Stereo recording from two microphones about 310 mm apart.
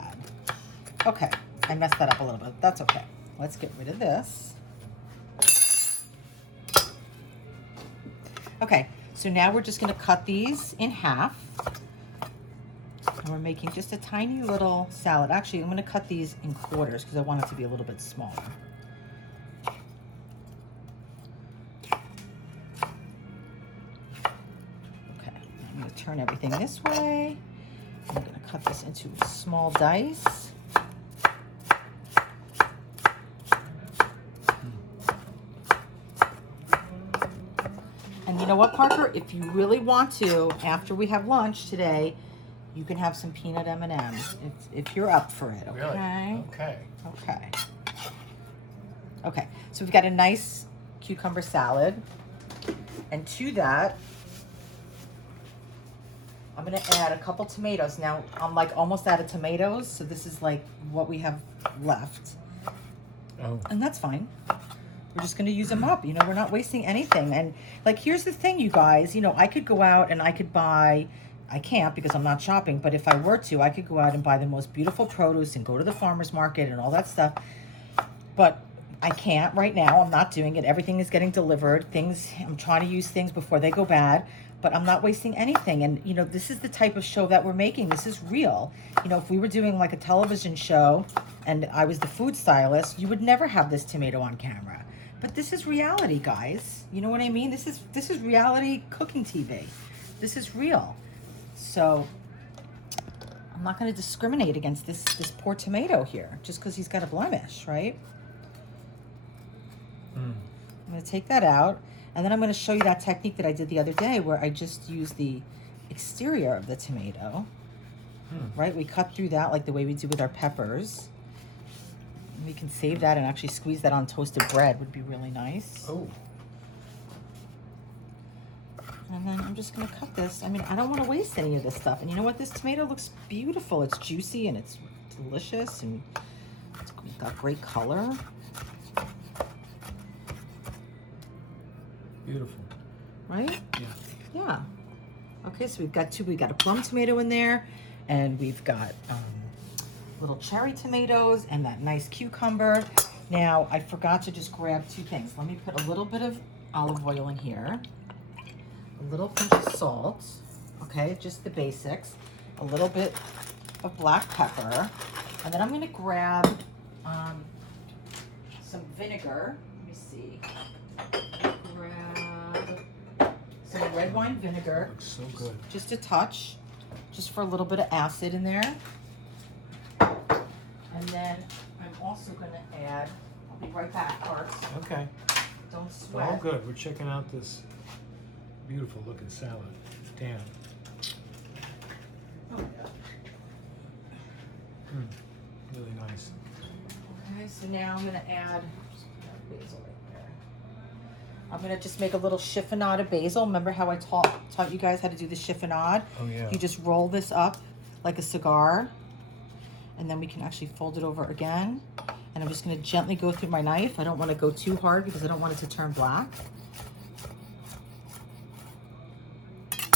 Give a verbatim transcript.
Okay, I messed that up a little bit. That's okay. Let's get rid of this. Okay, so now we're just going to cut these in half. And we're making just a tiny little salad. Actually, I'm going to cut these in quarters because I want it to be a little bit smaller. Okay, I'm going to turn everything this way. I'm going to cut this into small dice. And you know what, Parker? If you really want to, after we have lunch today, you can have some peanut M and M's if, if you're up for it, okay? Really? Okay. Okay. Okay, so we've got a nice cucumber salad. And to that, I'm gonna add a couple tomatoes. Now, I'm like almost out of tomatoes, so this is like what we have left. Oh. And that's fine. We're just going to use them up. You know, we're not wasting anything. And like, here's the thing, you guys, you know, I could go out and I could buy, I can't because I'm not shopping, but if I were to, I could go out and buy the most beautiful produce and go to the farmer's market and all that stuff. But I can't right now. I'm not doing it. Everything is getting delivered. Things, I'm trying to use things before they go bad, but I'm not wasting anything. And, you know, this is the type of show that we're making. This is real. You know, if we were doing like a television show and I was the food stylist, you would never have this tomato on camera. But this is reality, guys. You know what I mean? This is this is reality cooking T V. This is real. So I'm not going to discriminate against this this poor tomato here just because he's got a blemish, right? Mm. I'm going to take that out, and then I'm going to show you that technique that I did the other day where I just used the exterior of the tomato. Mm. Right? We cut through that like the way we do with our peppers. We can save that and actually squeeze that on toasted bread would be really nice. Oh. And then I'm just going to cut this. I mean, I don't want to waste any of this stuff. And you know what? This tomato looks beautiful. It's juicy and it's delicious and it's got great color. Beautiful. Right? Yeah. Yeah. Okay, so we've got two. We've got a plum tomato in there and we've got... Um, little cherry tomatoes and that nice cucumber. Now, I forgot to just grab two things. Let me put a little bit of olive oil in here, a little pinch of salt, okay, just the basics, a little bit of black pepper, and then I'm gonna grab um, some vinegar. Let me see. Grab some red wine vinegar. Looks so good. Just a touch, just for a little bit of acid in there. And then I'm also going to add, I'll be right back, Parks. Okay. Don't sweat. All good. We're checking out this beautiful looking salad. Damn. Oh, yeah. Mm, really nice. Okay, so now I'm going to add basil right there. I'm going to just make a little chiffonade of basil. Remember how I taught, taught you guys how to do the chiffonade? Oh, yeah. You just roll this up like a cigar. And then we can actually fold it over again. And I'm just going to gently go through my knife. I don't want to go too hard because I don't want it to turn black.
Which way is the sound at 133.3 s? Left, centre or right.
Left.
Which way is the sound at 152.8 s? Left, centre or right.
Centre.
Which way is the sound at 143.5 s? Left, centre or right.
Centre.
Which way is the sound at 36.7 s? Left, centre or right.
Centre.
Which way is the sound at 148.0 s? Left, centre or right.
Left.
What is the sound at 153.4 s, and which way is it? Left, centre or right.
Speech, left.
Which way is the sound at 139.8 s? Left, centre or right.
Centre.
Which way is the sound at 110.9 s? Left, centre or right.
Centre.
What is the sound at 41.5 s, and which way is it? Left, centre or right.
Speech, centre.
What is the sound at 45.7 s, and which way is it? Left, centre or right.
Speech, centre.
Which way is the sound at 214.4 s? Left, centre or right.
Left.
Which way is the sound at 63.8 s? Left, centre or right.
Centre.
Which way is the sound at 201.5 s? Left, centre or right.
Centre.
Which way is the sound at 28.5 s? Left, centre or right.
Left.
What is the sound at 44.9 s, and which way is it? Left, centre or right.
A woman's voice, centre.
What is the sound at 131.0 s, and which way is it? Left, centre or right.
Speech, left.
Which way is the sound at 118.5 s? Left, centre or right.
Left.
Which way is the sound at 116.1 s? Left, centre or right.
Centre.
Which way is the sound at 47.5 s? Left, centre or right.
Centre.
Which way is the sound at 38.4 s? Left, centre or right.
Centre.